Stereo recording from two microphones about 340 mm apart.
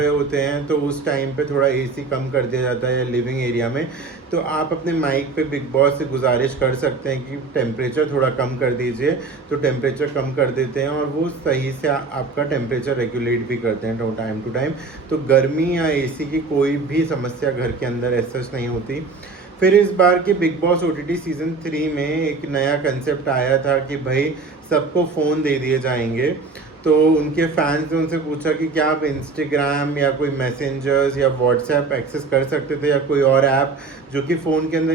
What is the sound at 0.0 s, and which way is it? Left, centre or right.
Speech, centre.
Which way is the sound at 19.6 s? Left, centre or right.
Centre.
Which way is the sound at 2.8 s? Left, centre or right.
Right.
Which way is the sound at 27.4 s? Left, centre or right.
Centre.